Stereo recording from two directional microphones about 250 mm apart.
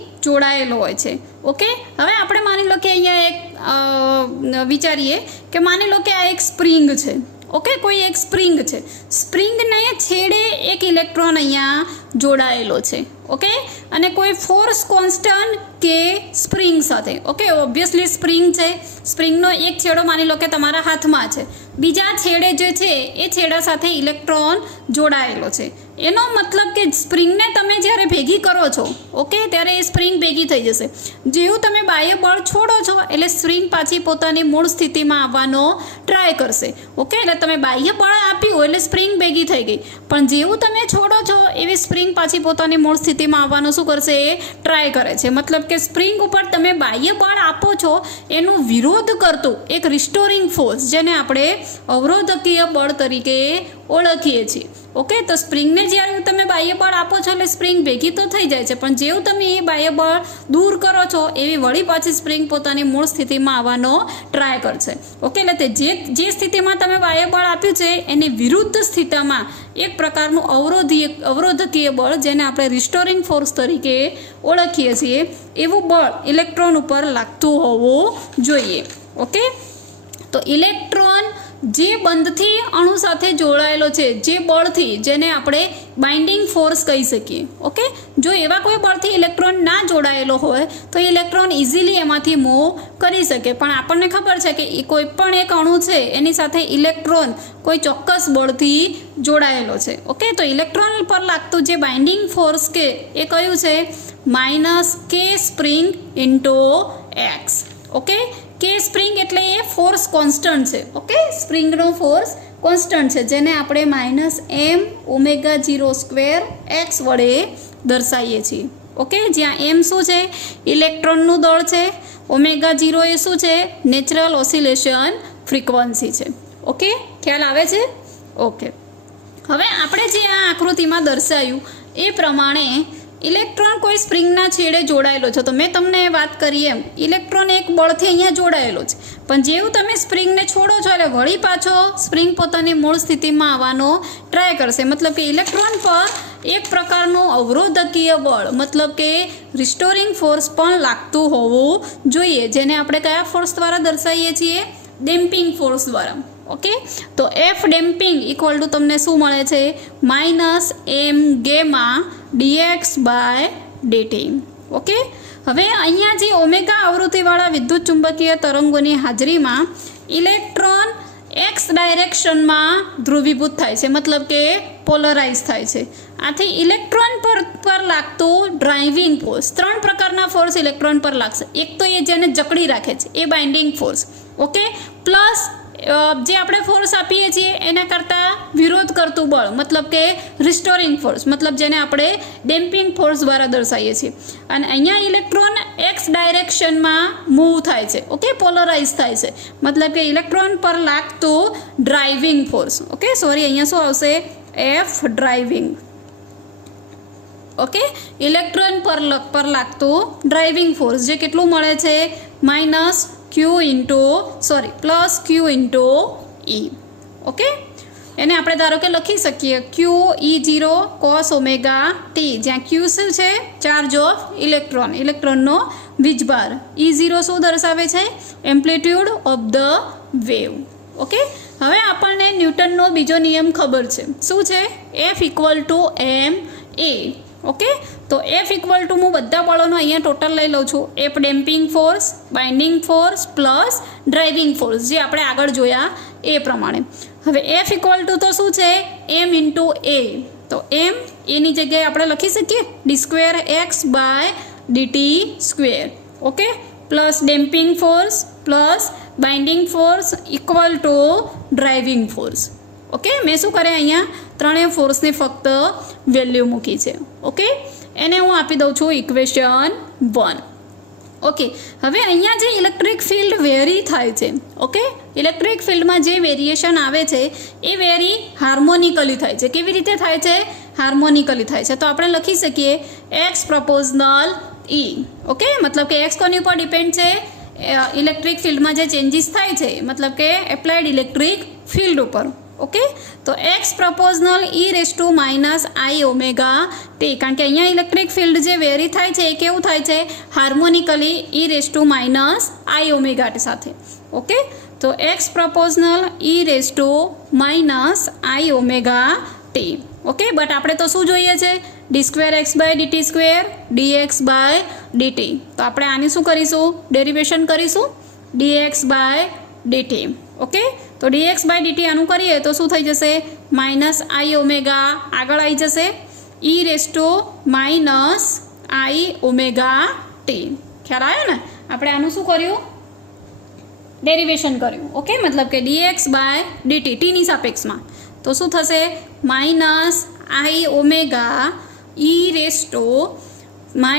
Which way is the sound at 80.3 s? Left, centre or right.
Left.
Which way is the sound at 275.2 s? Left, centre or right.
Left.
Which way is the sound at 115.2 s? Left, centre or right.
Left.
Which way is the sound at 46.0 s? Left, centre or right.
Left.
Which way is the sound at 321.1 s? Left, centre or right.
Left.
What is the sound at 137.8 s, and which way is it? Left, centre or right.
A woman's voice, left.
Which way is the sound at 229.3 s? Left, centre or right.
Left.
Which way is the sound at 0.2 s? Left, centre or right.
Left.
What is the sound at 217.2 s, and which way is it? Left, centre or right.
A woman's voice, left.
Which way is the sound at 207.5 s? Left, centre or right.
Left.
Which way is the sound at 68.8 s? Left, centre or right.
Left.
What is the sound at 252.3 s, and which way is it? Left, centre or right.
A woman's voice, left.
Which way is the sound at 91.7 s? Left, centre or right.
Left.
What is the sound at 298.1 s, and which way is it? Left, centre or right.
A woman's voice, left.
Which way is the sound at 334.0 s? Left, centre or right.
Left.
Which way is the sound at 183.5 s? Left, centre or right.
Left.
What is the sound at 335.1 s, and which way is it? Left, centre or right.
A woman's voice, left.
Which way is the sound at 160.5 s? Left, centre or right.
Left.